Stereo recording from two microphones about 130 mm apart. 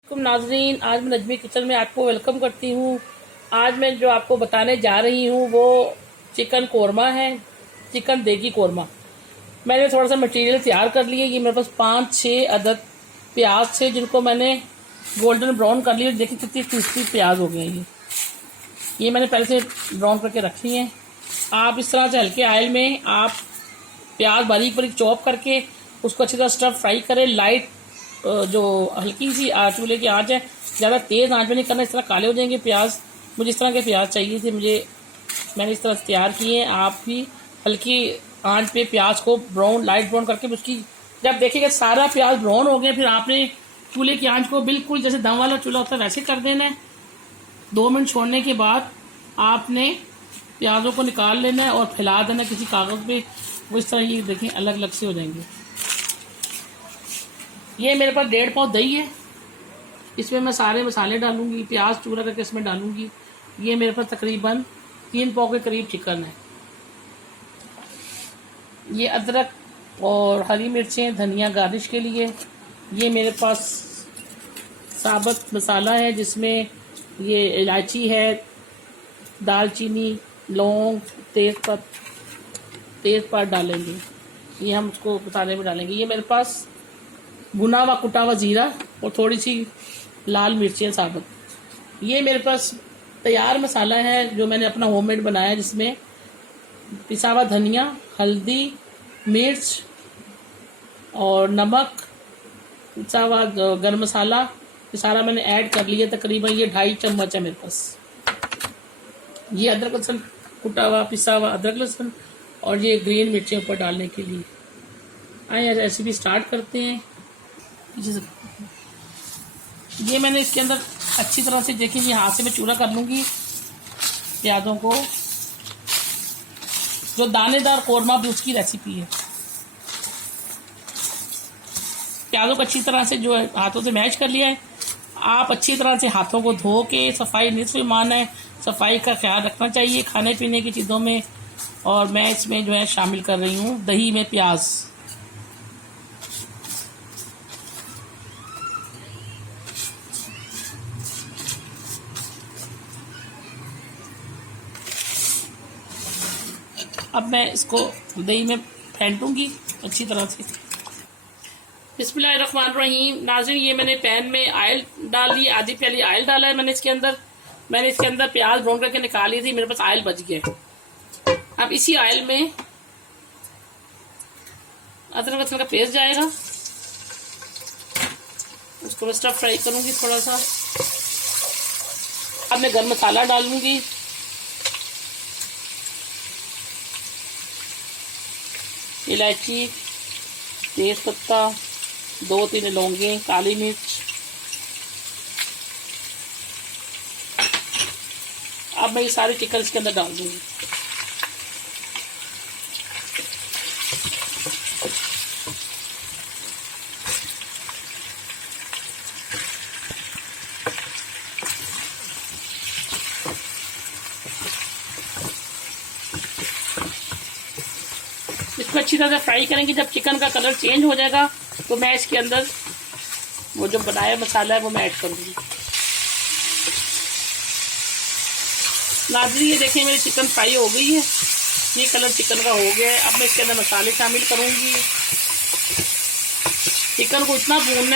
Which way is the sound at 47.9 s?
55° right (ahead or behind).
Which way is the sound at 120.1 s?
60° right (ahead or behind).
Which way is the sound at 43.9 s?
80° right.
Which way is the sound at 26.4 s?
45° right (ahead or behind).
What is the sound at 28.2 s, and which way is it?
Speech, 45° right (ahead or behind).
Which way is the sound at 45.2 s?
50° right (ahead or behind).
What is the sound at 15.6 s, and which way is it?
Speech, 85° right.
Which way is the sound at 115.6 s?
30° right (ahead or behind).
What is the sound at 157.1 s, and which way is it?
Speech, 55° right (ahead or behind).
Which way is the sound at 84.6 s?
25° right (ahead or behind).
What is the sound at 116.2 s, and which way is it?
Speech, 55° right (ahead or behind).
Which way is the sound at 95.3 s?
30° right (ahead or behind).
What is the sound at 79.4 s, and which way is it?
Speech, 25° right (ahead or behind).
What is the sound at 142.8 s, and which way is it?
Speech, 55° right (ahead or behind).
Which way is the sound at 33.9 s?
50° right (ahead or behind).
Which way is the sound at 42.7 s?
65° right (ahead or behind).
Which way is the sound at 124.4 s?
55° right (ahead or behind).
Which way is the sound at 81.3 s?
25° right (ahead or behind).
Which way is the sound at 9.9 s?
35° right (ahead or behind).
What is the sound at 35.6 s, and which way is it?
Speech, 50° right (ahead or behind).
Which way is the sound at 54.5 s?
60° right (ahead or behind).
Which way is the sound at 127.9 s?
60° right (ahead or behind).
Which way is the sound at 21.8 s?
50° right (ahead or behind).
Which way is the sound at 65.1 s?
30° right (ahead or behind).